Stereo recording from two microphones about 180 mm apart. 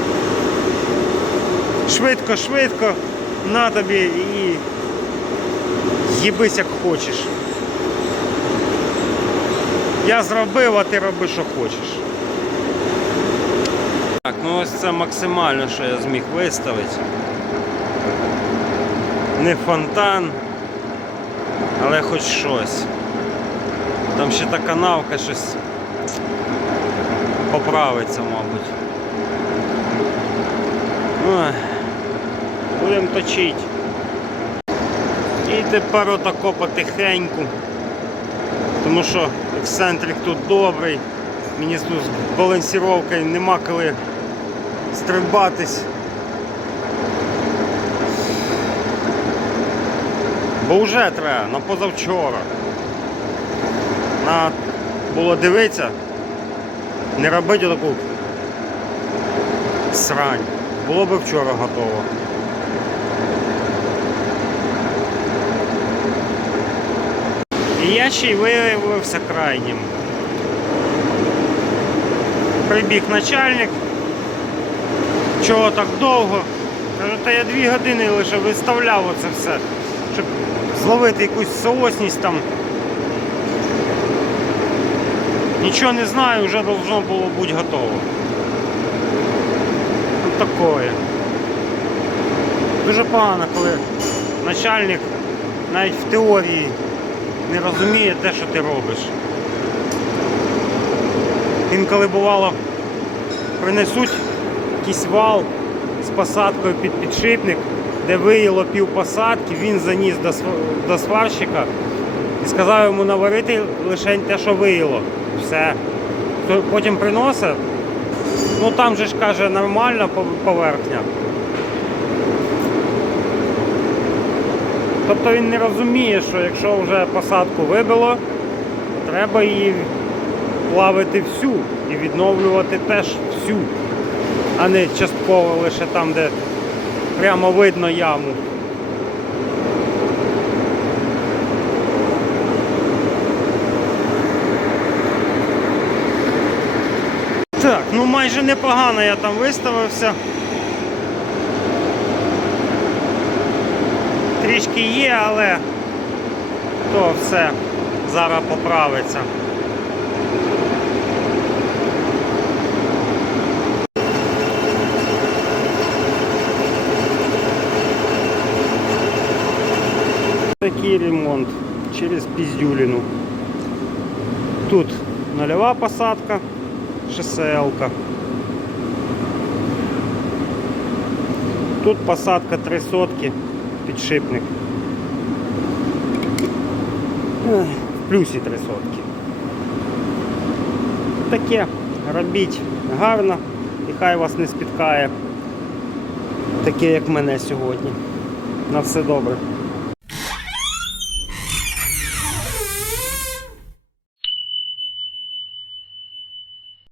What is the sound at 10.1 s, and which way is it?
Speech, centre (ahead or behind).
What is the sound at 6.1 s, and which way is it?
Speech, 5° left (ahead or behind).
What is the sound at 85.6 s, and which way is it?
Speech, 5° right (ahead or behind).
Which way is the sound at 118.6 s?
Centre (ahead or behind).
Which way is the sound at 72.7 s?
5° right (ahead or behind).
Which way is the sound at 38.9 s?
5° right (ahead or behind).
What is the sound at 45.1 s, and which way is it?
Speech, 15° right (ahead or behind).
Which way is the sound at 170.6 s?
5° left (ahead or behind).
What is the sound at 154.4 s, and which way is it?
Speech, centre (ahead or behind).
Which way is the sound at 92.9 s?
20° right (ahead or behind).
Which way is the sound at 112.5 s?
5° right (ahead or behind).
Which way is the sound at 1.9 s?
10° left (ahead or behind).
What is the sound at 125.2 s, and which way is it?
Speech, 10° right (ahead or behind).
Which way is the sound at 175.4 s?
5° left (ahead or behind).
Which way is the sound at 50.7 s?
10° right (ahead or behind).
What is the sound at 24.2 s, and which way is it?
Speech, 5° right (ahead or behind).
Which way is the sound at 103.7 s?
10° right (ahead or behind).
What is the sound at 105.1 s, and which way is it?
Speech, centre (ahead or behind).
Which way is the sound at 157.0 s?
10° right (ahead or behind).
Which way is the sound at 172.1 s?
5° left (ahead or behind).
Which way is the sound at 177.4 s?
5° left (ahead or behind).